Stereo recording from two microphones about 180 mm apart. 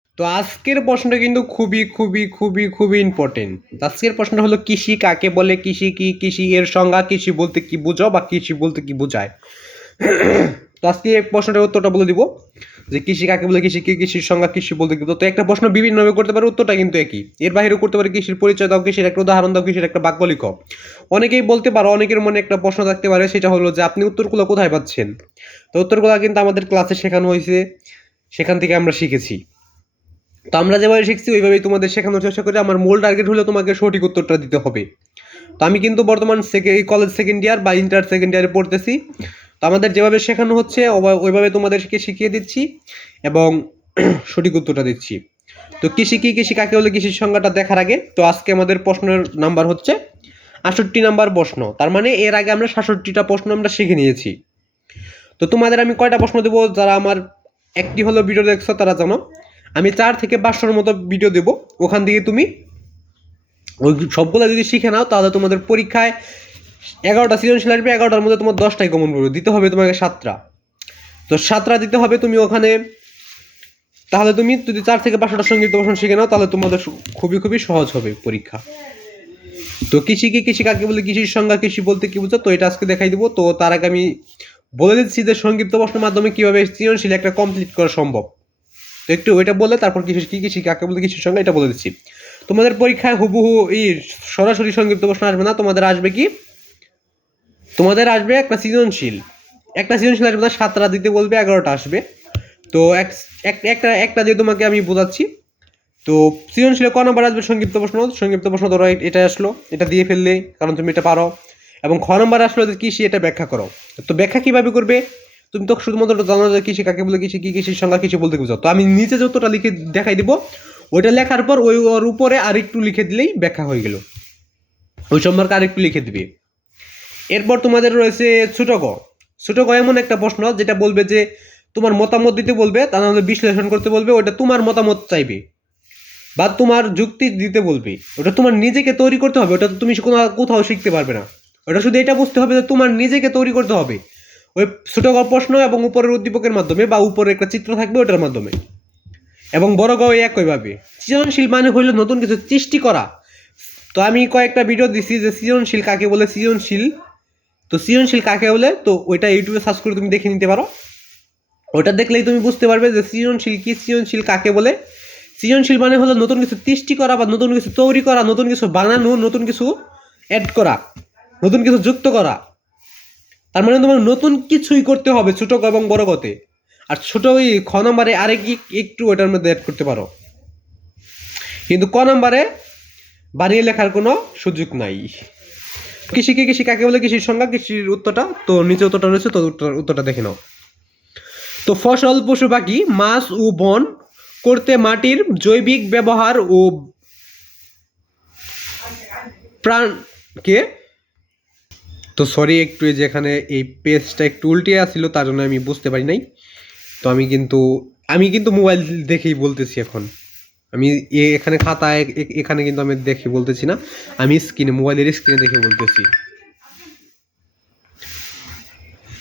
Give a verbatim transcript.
তো আজকের প্রশ্নটা কিন্তু খুবই খুবই খুবই খুবই ইম্পর্টেন্ট। আজকের প্রশ্নটা হলো কৃষি কাকে বলে, কৃষি কি, কৃষি এর সংজ্ঞা, কৃষি বলতে কি বোঝো বা কৃষি বলতে কি বোঝায়। তো আজকে এই প্রশ্নটার উত্তরটা বলে দিব যে কৃষি কাকে বলে, কৃষি কি, কৃষির সংজ্ঞা, কৃষি বলতে কি। তো একটা প্রশ্ন বিভিন্নভাবে করতে পারে, উত্তরটা কিন্তু একই। এর বাইরেও করতে পারে কৃষির পরিচয় দাও, কৃষির একটা উদাহরণ দাও, কৃষির একটা বাক্য লিখো। অনেকেই বলতে পারো, অনেকের মনে একটা প্রশ্ন থাকতে পারে, সেটা হলো যে আপনি উত্তরগুলো কোথায় পাচ্ছেন। তো উত্তরগুলো কিন্তু আমাদের ক্লাসে শেখানো হয়েছে, সেখান থেকে আমরা শিখেছি। তো আমরা যেভাবে শিখছি ওইভাবেই তোমাদের শেখানোর চেষ্টা করি। আমার মূল টার্গেট হলো তোমাকে সঠিক উত্তরটা দিতে হবে। তো আমি কিন্তু বর্তমান কলেজ সেকেন্ড ইয়ার বা ইন্টার সেকেন্ড ইয়ারে পড়তেছি। তো আমাদের যেভাবে শেখানো হচ্ছে ওইভাবে তোমাদেরকে শিখিয়ে দিচ্ছি এবং সঠিক উত্তরটা দিচ্ছি। তো কৃষি কি, কৃষি কাকে বলে, কৃষির সংজ্ঞাটা দেখার আগে তো আজকে আমাদের প্রশ্নের নাম্বার হচ্ছে আটষট্টি নাম্বার প্রশ্ন। তার মানে এর আগে আমরা সাতষট্টিটা প্রশ্ন আমরা শিখে নিয়েছি। তো তোমাদের আমি কয়টা প্রশ্ন দেবো, যারা আমার একটি হলো ভিডিও দেখছো তারা জানো, আমি চার থেকে পাঁচশোর মতো ভিডিও দেবো। ওখান থেকে তুমি ওই সবগুলো যদি শিখে নাও তাহলে তোমাদের পরীক্ষায় এগারোটা সৃজনশীল আসবে, এগারোটার মধ্যে তোমার দশটাই কমন পড়বে, দিতে হবে তোমাকে সাতটা। তো সাতটা দিতে হবে তুমি ওখানে। তাহলে তুমি যদি চার থেকে পাঁচশোটা সংগীত প্রশ্ন শিখে নাও তাহলে তোমাদের খুবই খুবই সহজ হবে পরীক্ষা। তো কৃষি কি, কৃষি কাকে বলে, কৃষির সংজ্ঞা, কৃষি বলতে কি বুঝো, তো এটা আজকে দেখাই দেবো। তো তার আগে আমি বলে দিচ্ছি যে সংক্ষিপ্ত প্রশ্নের মাধ্যমে কীভাবে সৃজনশীল একটা কমপ্লিট করা সম্ভব। তো একটু ওইটা বলে তারপর কৃষি কি, কৃষি কাকে বলে, কৃষির সংজ্ঞা এটা বলে দিচ্ছি। তোমাদের পরীক্ষায় হুবহু এই সরাসরি সংক্ষিপ্ত প্রশ্ন আসবে না, তোমাদের আসবে কি, তোমাদের আসবে একটা সৃজনশীল, একটা সৃজনশীল আসবে না, সাতটা দিতে বলবে, এগারোটা আসবে। তো একটা একটা দিয়ে তোমাকে আমি বোঝাচ্ছি। তো সৃজনশীলে ক নম্বর আসবে সংক্ষিপ্ত প্রশ্ন, সংক্ষিপ্ত প্রশ্ন ধরো এটা আসলো, এটা দিয়ে ফেললে কারণ তুমি এটা পারো। এবং খ নম্বর আসলো যে কৃষি, এটা ব্যাখ্যা করো। তো ব্যাখ্যা কীভাবে করবে, তুমি তো শুধুমাত্র জানো যে কৃষি কাকে বলে, কৃষি কি, কৃষির সংজ্ঞা, কৃষি বলতে বুঝাও। তো আমি নিচে যে উত্তরটা লিখে দেখাই দিব, ওইটা লেখার পর ওই ওর উপরে আরেকটু লিখে দিলেই ব্যাখ্যা হয়ে গেল, ওই সম্পর্কে আরেকটু লিখে দিবে। এরপর তোমাদের রয়েছে ছোট গ। ছোট গ এমন একটা প্রশ্ন যেটা বলবে যে তোমার মতামত দিতে বলবে, তা নাহলে বিশ্লেষণ করতে বলবে, ওটা তোমার মতামত চাইবে বা তোমার যুক্তি দিতে বলবে। ওটা তোমার নিজেকে তৈরি করতে হবে, ওটা তুমি কোনো কোথাও শিখতে পারবে না। ওটা শুধু এটা বুঝতে হবে যে তোমার নিজেকে তৈরি করতে হবে ওই ছোট গ প্রশ্ন এবং উপরের উদ্দীপকের মাধ্যমে বা উপরে একটা চিত্র থাকবে ওটার মাধ্যমে। এবং বড় গ একইভাবে। সৃজনশীল মানে হইল নতুন কিছু সৃষ্টি করা। তো আমি কয়েকটা ভিডিও দিছি যে সৃজনশীল কাকে বলে, সৃজনশীল তো সৃজনশীল কাকে বলে, তো ওইটা ইউটিউবে সার্চ করে তুমি দেখে নিতে পারো। ওটা দেখলেই তুমি বুঝতে পারবে যে সৃজনশীল কি, সৃজনশীল কাকে বলে। সৃজনশীল মানে হলো নতুন কিছু সৃষ্টি করা বা নতুন কিছু তৈরি করা, নতুন কিছু বানানো, নতুন কিছু অ্যাড করা, নতুন কিছু যুক্ত করা। তার মানে তোমার নতুন কিছুই করতে হবে ছোট গ এবং বড় গতে। আর ছোট ওই খ নম্বরে আরেক একটু ওটার মধ্যে অ্যাড করতে পারো, কিন্তু ক নম্বরে বানিয়ে লেখার কোনো সুযোগ নাই। কৃষি কি, কৃষি কাকে বলে, কৃষির সংজ্ঞা, কৃষির উত্তরটা তো নিচে উত্তরটা রয়েছে, তো উত্তরটা দেখে নাও। তো ফসল, পশু পাখি, মাছ ও বন করতে মাটির জৈবিক ব্যবহার ও প্রাণকে, তো সরি একটু যেখানে এই পেজটা একটু উল্টে আসছিল তার জন্য আমি বুঝতে পারি নাই। তো আমি কিন্তু আমি কিন্তু মোবাইল দেখেই বলতেছি, এখন আমি এখানে খাতায় এখানে কিন্তু আমি দেখে বলতেছি না, আমি স্ক্রিনে মোবাইলের স্ক্রিনে দেখে বলতেছি।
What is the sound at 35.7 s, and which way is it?
Speech, centre (ahead or behind).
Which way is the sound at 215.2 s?
45° right (ahead or behind).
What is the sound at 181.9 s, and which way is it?
Speech, 5° right (ahead or behind).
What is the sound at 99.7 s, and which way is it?
Speech, 5° right (ahead or behind).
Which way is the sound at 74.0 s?
Centre (ahead or behind).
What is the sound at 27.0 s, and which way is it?
Speech, centre (ahead or behind).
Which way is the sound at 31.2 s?
5° right (ahead or behind).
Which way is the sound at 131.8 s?
10° right (ahead or behind).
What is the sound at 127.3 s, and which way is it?
Speech, centre (ahead or behind).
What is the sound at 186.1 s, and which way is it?
Speech, 5° right (ahead or behind).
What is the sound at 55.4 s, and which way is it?
Speech, 5° right (ahead or behind).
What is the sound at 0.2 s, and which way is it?
Speech, centre (ahead or behind).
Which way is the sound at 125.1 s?
5° right (ahead or behind).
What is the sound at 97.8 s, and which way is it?
Speech, 5° right (ahead or behind).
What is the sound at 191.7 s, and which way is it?
Speech, 5° right (ahead or behind).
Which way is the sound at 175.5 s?
5° right (ahead or behind).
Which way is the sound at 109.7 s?
Centre (ahead or behind).